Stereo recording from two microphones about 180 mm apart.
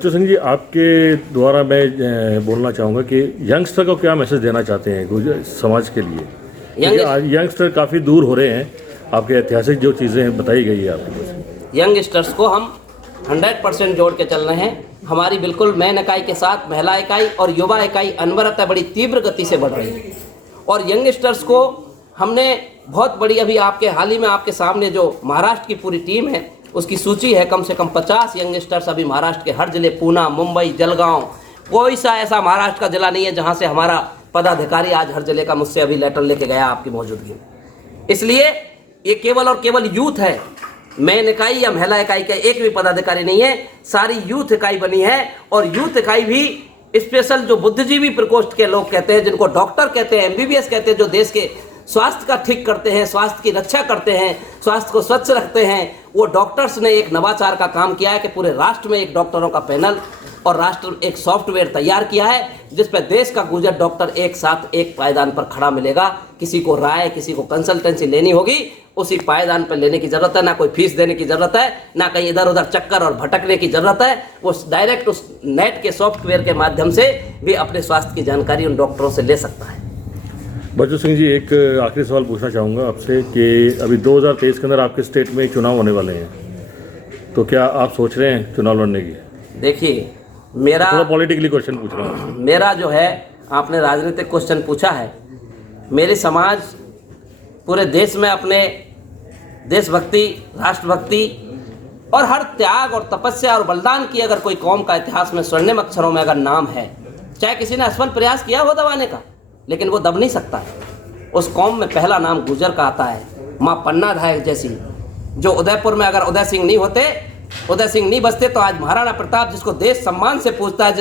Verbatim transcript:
सिंह जी, आपके द्वारा मैं बोलना चाहूँगा कि यंगस्टर को क्या मैसेज देना चाहते हैं समाज के लिए? आज यंगस्टर काफ़ी दूर हो रहे हैं, आपके ऐतिहासिक जो चीज़ें बताई गई है आपके यंगस्टर्स को हम हंड्रेड परसेंट जोड़ के चल रहे हैं। हमारी बिल्कुल मेन इकाई के साथ महिला इकाई और युवा इकाई अनवरत बड़ी तीव्र गति से बढ़ रही है और यंगस्टर्स को हमने बहुत बड़ी, अभी आपके हाल ही में आपके सामने जो महाराष्ट्र की पूरी टीम है उसकी सूची है, कम से कम पचास यंगस्टर्स अभी महाराष्ट्र के हर जिले, पूना, मुंबई, जलगांव, कोई सा ऐसा महाराष्ट्र का जिला नहीं है जहां से हमारा पदाधिकारी आज हर जिले का मुझसे अभी लेटर लेके गया आपकी मौजूदगी में। इसलिए ये केवल और केवल यूथ है, मेन इकाई या महिला इकाई का एक भी पदाधिकारी नहीं है, सारी यूथ इकाई बनी है। और यूथ इकाई भी स्पेशल जो बुद्धिजीवी प्रकोष्ठ के लोग कहते हैं, जिनको डॉक्टर कहते हैं, एमबीबीएस कहते हैं, जो देश के स्वास्थ्य का ठीक करते हैं, स्वास्थ्य की रक्षा करते हैं, स्वास्थ्य को स्वच्छ रखते हैं, वो डॉक्टर्स ने एक नवाचार का काम किया है कि पूरे राष्ट्र में एक डॉक्टरों का पैनल और राष्ट्र एक सॉफ्टवेयर तैयार किया है जिस पर देश का गुजर डॉक्टर एक साथ एक पायदान पर खड़ा मिलेगा। किसी को राय, किसी को कंसल्टेंसी लेनी होगी, उसी पायदान पर लेने की जरूरत है, ना कोई फीस देने की जरूरत है, ना कहीं इधर उधर चक्कर और भटकने की जरूरत है। वो डायरेक्ट उस नेट के सॉफ्टवेयर के माध्यम से भी अपने स्वास्थ्य की जानकारी उन डॉक्टरों से ले सकता है। बच्चू सिंह जी, एक आखिरी सवाल पूछना चाहूँगा आपसे कि अभी दो हज़ार तेईस के अंदर आपके स्टेट में चुनाव होने वाले हैं, तो क्या आप सोच रहे हैं चुनाव लड़ने की? देखिए, मेरा थोड़ा पॉलिटिकली क्वेश्चन पूछ रहा हूँ। मेरा जो है, आपने राजनीतिक क्वेश्चन पूछा है, मेरी समाज पूरे देश में अपने देशभक्ति, राष्ट्रभक्ति और हर त्याग और तपस्या और बलिदान की अगर कोई कौम का इतिहास में स्वर्णिम अक्षरों में अगर नाम है, चाहे किसी ने असफल प्रयास किया हो दबाने का, लेकिन वो दब नहीं सकता है। उस कौम में पहला नाम गुर्जर का आता है। माँ पन्ना धायक जैसी, जो उदयपुर में अगर उदय सिंह नहीं होते, उदय सिंह नहीं बसते, तो आज महाराणा प्रताप, जिसको देश सम्मान से पूछता है,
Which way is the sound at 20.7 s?
25° left (ahead or behind).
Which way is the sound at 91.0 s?
10° right (ahead or behind).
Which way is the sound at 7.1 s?
15° right (ahead or behind).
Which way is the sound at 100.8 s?
15° left (ahead or behind).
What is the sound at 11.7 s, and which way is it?
Speech, 25° left (ahead or behind).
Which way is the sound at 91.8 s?
20° left (ahead or behind).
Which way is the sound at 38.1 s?
25° left (ahead or behind).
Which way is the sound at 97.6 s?
20° left (ahead or behind).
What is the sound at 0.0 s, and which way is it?
Speech, 20° right (ahead or behind).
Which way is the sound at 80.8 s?
20° right (ahead or behind).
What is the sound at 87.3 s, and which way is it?
Speech, 15° right (ahead or behind).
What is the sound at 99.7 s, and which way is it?
A man's voice, 20° left (ahead or behind).